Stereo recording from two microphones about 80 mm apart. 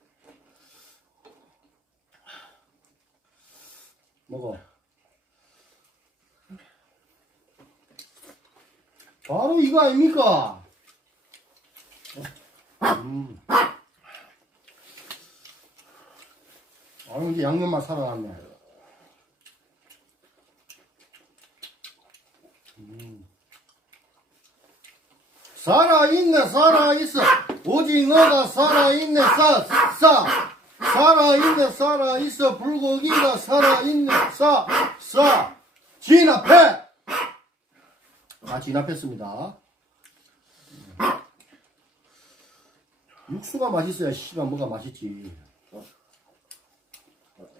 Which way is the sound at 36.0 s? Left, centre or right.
Right.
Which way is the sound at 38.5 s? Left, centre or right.
Right.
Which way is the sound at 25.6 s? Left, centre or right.
Right.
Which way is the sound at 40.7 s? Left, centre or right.
Centre.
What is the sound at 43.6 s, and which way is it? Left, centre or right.
Speech, right.